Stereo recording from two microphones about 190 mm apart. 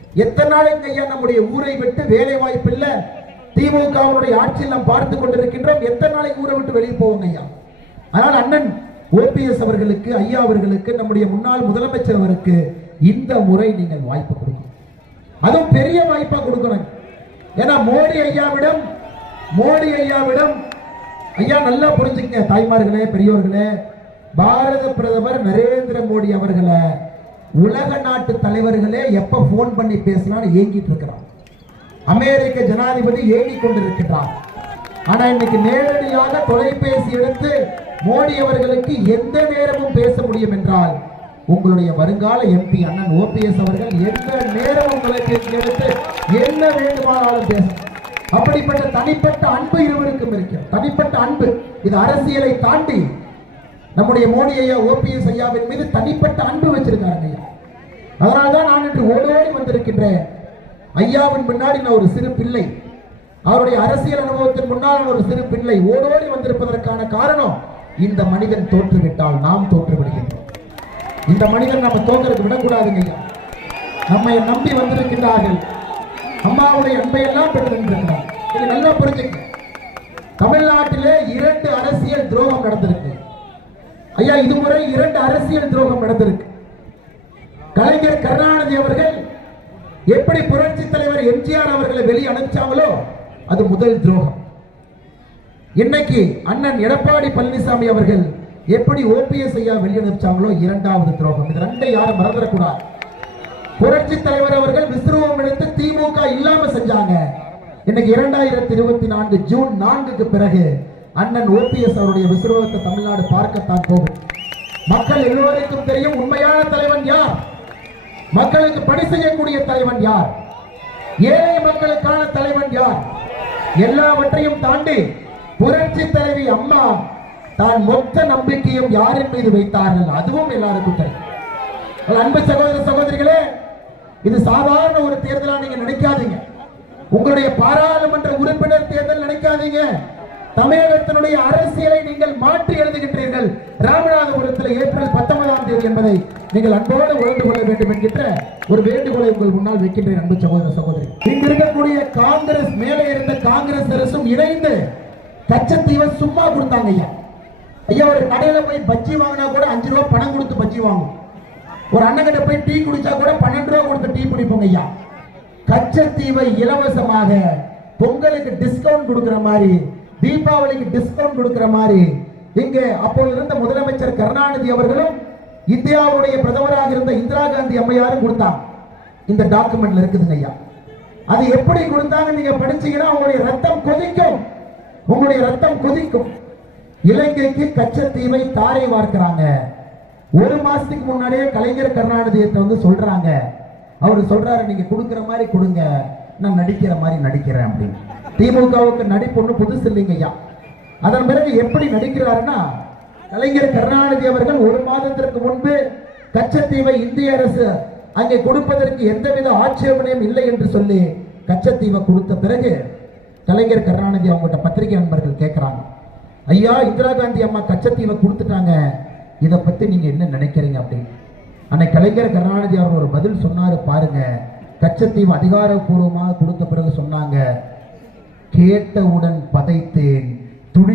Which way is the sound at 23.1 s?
55° right (ahead or behind).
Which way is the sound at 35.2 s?
65° right (ahead or behind).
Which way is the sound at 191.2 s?
65° right (ahead or behind).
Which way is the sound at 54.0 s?
65° right (ahead or behind).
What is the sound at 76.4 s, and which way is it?
A man's voice, 55° right (ahead or behind).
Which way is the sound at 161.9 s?
65° right (ahead or behind).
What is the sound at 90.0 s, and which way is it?
Speech, 65° right (ahead or behind).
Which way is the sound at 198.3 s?
65° right (ahead or behind).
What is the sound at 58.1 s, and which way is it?
A man's voice, 60° right (ahead or behind).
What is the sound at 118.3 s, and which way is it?
A man's voice, 70° right (ahead or behind).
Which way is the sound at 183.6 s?
60° right (ahead or behind).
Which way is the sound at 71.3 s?
60° right (ahead or behind).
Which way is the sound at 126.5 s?
55° right (ahead or behind).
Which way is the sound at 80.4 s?
65° right (ahead or behind).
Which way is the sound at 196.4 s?
70° right (ahead or behind).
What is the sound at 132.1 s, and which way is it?
A man's voice, 65° right (ahead or behind).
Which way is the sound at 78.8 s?
65° right (ahead or behind).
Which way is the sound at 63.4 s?
65° right (ahead or behind).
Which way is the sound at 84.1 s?
65° right (ahead or behind).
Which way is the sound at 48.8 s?
60° right (ahead or behind).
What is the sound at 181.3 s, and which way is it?
A man's voice, 60° right (ahead or behind).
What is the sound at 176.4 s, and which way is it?
A man's voice, 65° right (ahead or behind).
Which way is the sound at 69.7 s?
30° right (ahead or behind).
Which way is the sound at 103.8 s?
65° right (ahead or behind).